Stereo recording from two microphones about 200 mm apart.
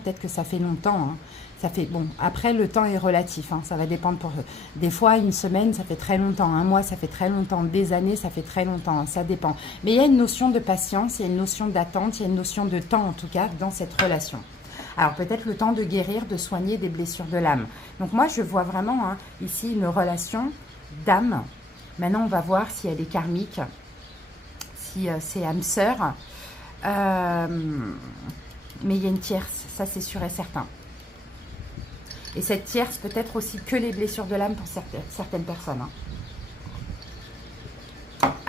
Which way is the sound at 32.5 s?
10° left (ahead or behind).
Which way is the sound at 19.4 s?
10° left (ahead or behind).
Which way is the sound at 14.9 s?
15° left (ahead or behind).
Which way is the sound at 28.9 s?
5° left (ahead or behind).